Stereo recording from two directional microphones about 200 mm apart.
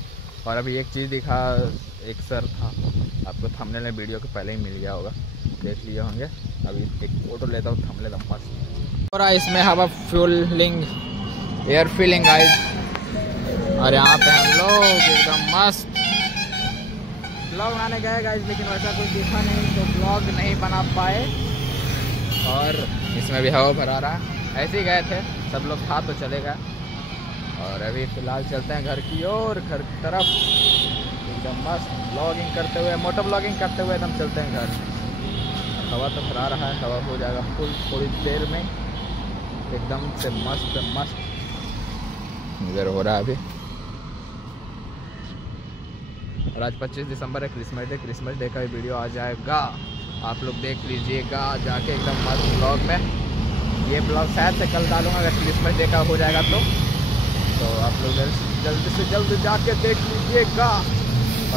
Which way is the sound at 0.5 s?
15° left (ahead or behind).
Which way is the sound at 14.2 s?
55° left (ahead or behind).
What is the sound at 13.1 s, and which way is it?
Music, 60° left (ahead or behind).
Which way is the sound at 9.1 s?
20° right (ahead or behind).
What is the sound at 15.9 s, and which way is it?
Vehicle, 40° left (ahead or behind).